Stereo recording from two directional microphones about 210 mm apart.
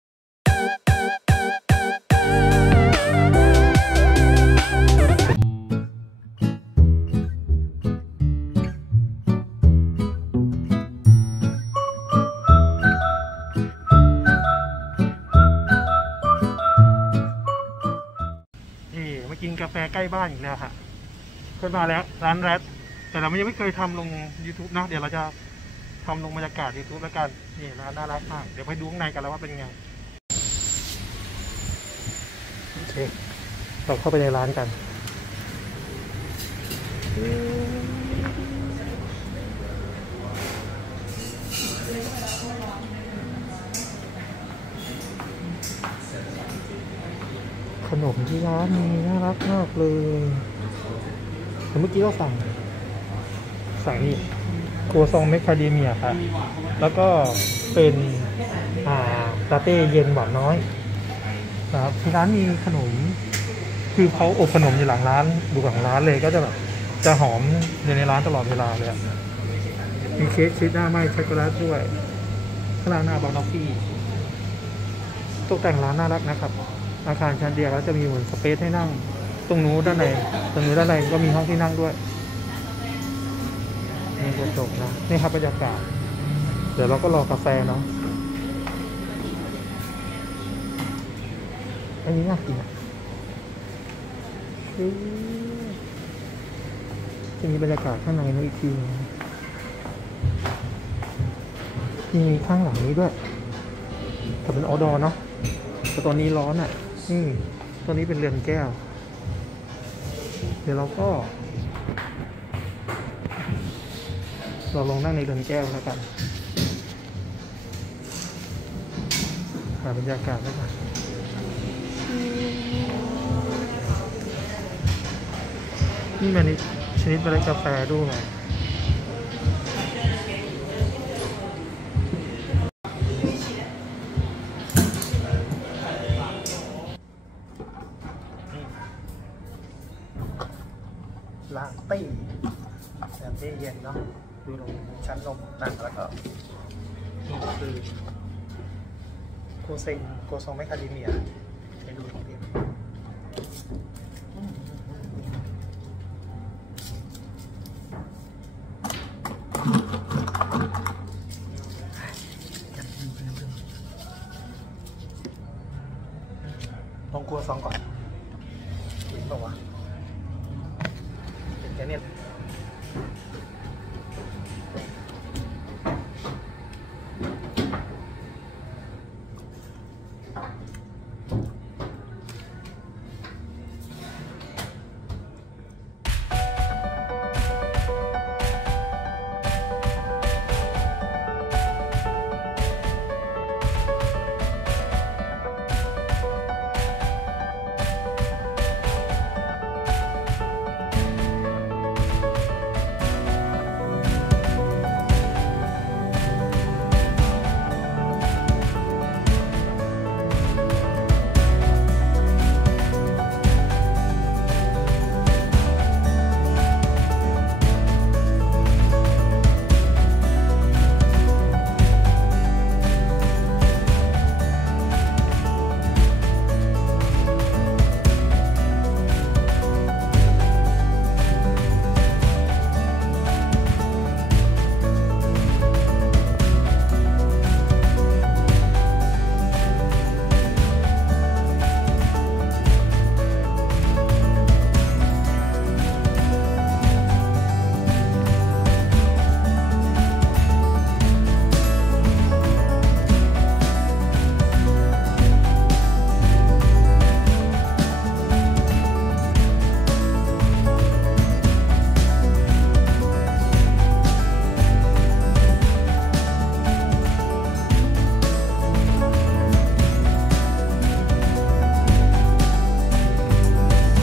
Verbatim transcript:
กินกาแฟใกล้บ้านอีกแล้วค่ะเคยมาแล้วร้านแรดแต่เรายังไม่เคยทำลง ยูทูบ นะเดี๋ยวเราจะทำลงบรรยากาศ ยูทูบ แล้วกันนี่ร้านน่ารักมากเดี๋ยวไปดูข้างในกันแล้วว่าเป็นไงโอเคเราเข้าไปในร้านกันขนมที่ร้านนี้น่ารักมากเลยแต่เมื่อกี้เราสั่งสั่งนี่ครัวซองเมคคาเดเมียค่ะแล้วก็เป็นอ่าลาเต้เย็นหวานน้อยครับที่ร้านมีขนมคือเขาอบขนมอยู่หลังร้านดูหลังร้านเลยก็จะแบบจะหอมอยู่ในร้านตลอดเวลาเลยมีเค้กชีสหน้าไหม้ช็อกโกแลตด้วยข้างหน้าบางนอฟฟี่ตกแต่งร้านน่ารักนะครับอาคารชั้นเดียวแล้วจะมีเหมือนสเปซให้นั่งตรงนู้นด้านในตรงนู้นด้านในก็มีห้องที่นั่งด้วยนี่กระจกนะนี่ครับบรรยากาศเดี๋ยวเราก็รอกาแฟเนาะอันนี้น่ากินอ่ะจะมีบรรยากาศข้างในนู้นอีกทีมีข้างหลังนี้ด้วยแต่เป็นออดอร์เนาะแต่ตอนนี้ร้อนอ่ะอืมตอนนี้เป็นเรือนแก้วเดี๋ยวเราก็เราลองนั่งในเรือนแก้วแล้วกันหาบรรยากาศแล้วกันนี่มันชนิดเมล็ดกาแฟด้วยลาเต้ลาเต้เย็นเนาะดูตรงชั้นนมต่างแล้วก็นี่คือโคเซ็งโคซองแมคคาเดเมียให้ดูตรงนี้ลองครัวซองก่อนเห็นป่าววะเห็นแค่นี้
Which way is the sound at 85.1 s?
15° left (ahead or behind).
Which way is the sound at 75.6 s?
5° left (ahead or behind).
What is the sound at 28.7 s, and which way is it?
Speech, centre (ahead or behind).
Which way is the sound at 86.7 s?
15° left (ahead or behind).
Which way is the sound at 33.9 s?
15° left (ahead or behind).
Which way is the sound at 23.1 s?
Centre (ahead or behind).